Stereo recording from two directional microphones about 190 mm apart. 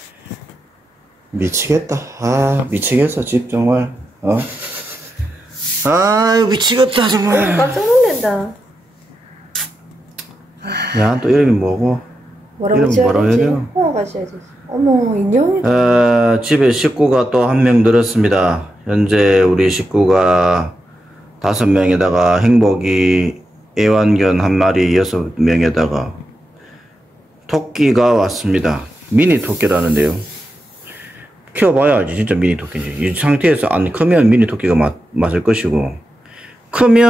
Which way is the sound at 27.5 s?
Centre (ahead or behind).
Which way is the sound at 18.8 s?
5° right (ahead or behind).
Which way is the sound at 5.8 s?
15° right (ahead or behind).